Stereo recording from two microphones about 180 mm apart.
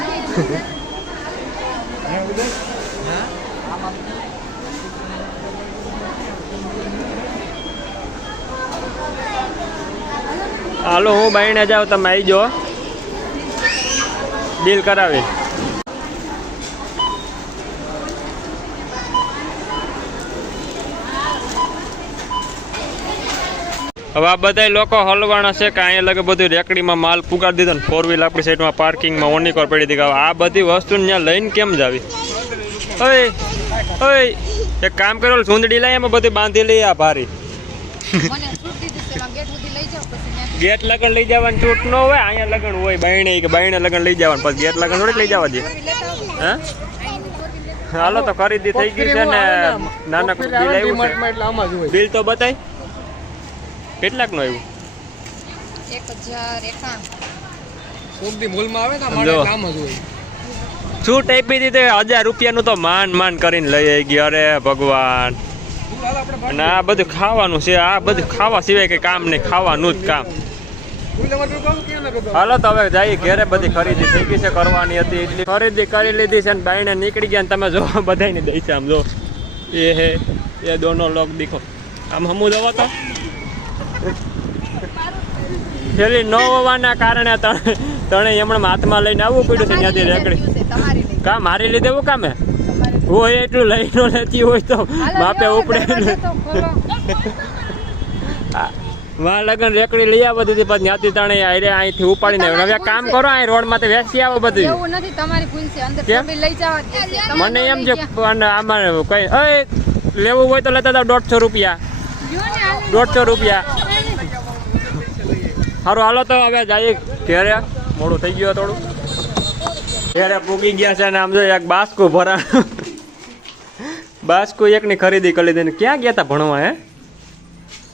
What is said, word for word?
હાલો હું બાઈને જાઉં, તમે આવી જાઓ, ડીલ કરાવી. હવે આ બધા લોકો હલવાના છે કે અહીંયા લગે બધું રેકડીમાં માલ પુગાડી દીધો ને ફોર વ્હીલ આપણી સાઈડમાં પાર્કિંગમાં ઓનિકોર પડી હતી. આ બધી વસ્તુ ત્યાં લઈને કેમ જાવી? હવે હવે એક કામ કરો, ચૂંદડી લાવી એમાં બધી બાંધી લઈએ. આ ભારી ગેટ લગન લઈ જવાનું છૂટ ન હોય, અહીંયા લગન હોય બાયણે કે બાયણે લગન લઈ જવાનું, પછી ગેટ લગન થોડી લઈ જવા દે. હે હાલો તો ખરીદી થઈ ગઈ છે ને નાના બિલ આવ્યું છે. બિલ તો બતાય કેટલાક નું આવ્યું? એક હજાર એકાવન. સોગદી મોલમાં આવે ને મારે કામ જ હોય. છૂટ આપી દીધી હજાર રૂપિયાનું તો માન માન કરીને લઈ આવી ગઈ. અરે ભગવાન. અને આ બધું ખાવાનું છે, આ બધું ખાવા સિવાય કઈ કામ નહીં, ખાવાનું જ કામ. હાલો તો હવે જઈએ ઘેરે. બધી ખરીદી થઈ ગઈ છે, કરવાની હતી એટલી ખરીદી કરી લીધી છે ને બાઈને નીકળી ગયા. ને તમે જો બધાને દઈ છે આમ જો, એ હે એ દોનો લોક દીખો આમ હમું જવો તો છેલ્લી ન હોવાના કારણે તણે હમણાં હાથમાં લઈને આવવું પડ્યું છે ત્યાંથી રેકડી. કા મારી લીધે એવું કામે હોય એટલું લઈ ન લેતી હોય તો માપે ઉપડે. વાં લગન રેકડી લઈ આવવા દીધી, પછી ત્યાંથી તણે આરે અહીંથી ઉપાડીને હવે કામ કરો, અહીં રોડ માંથી વેસી આવો બધું. મને એમ છે આમાં કઈ લેવું હોય તો લેતા જાવ દોઢસો રૂપિયા દોઢસો રૂપિયા સારું હાલો તો હવે જઈએ ઘેરે, મોડું થઈ ગયું થોડું. ઘેરે પૂગી ગયા છે ને આમ જો એક બાસ્કુ ભરા બાસ્કુ એકની ખરીદી કરી લીધી. ક્યાં ગયા હતા ભણવા? હે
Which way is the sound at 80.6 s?
30° right (ahead or behind).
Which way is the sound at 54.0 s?
5° left (ahead or behind).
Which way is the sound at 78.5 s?
50° right (ahead or behind).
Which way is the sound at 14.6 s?
10° left (ahead or behind).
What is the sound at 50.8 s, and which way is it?
Speech, 25° left (ahead or behind).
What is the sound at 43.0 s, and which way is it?
Speech, 60° left (ahead or behind).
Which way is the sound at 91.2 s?
10° left (ahead or behind).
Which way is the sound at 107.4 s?
20° left (ahead or behind).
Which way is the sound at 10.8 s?
5° left (ahead or behind).